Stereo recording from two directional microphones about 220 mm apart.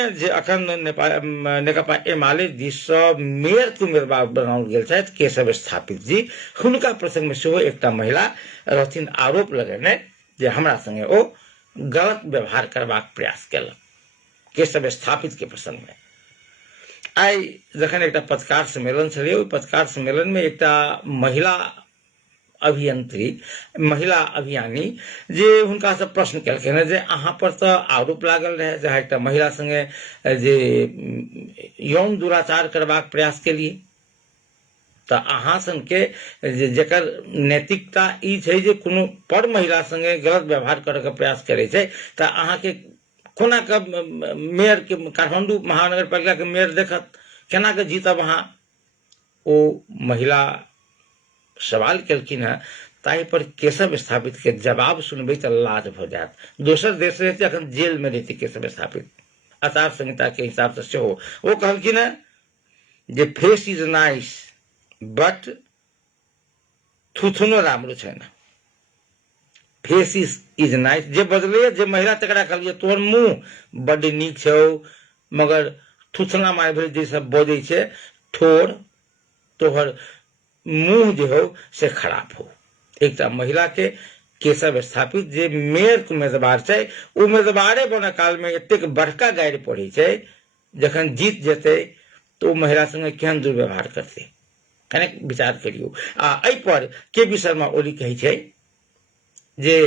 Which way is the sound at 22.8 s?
50° right (ahead or behind).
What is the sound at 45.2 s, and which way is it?
A man's voice, 50° right (ahead or behind).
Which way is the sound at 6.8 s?
50° right (ahead or behind).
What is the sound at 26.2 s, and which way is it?
A man's voice, 45° right (ahead or behind).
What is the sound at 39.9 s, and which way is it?
A man's voice, 50° right (ahead or behind).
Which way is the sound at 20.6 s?
55° right (ahead or behind).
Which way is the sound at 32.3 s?
50° right (ahead or behind).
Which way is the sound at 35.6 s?
30° right (ahead or behind).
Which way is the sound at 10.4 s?
50° right (ahead or behind).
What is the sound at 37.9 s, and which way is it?
A man's voice, 50° right (ahead or behind).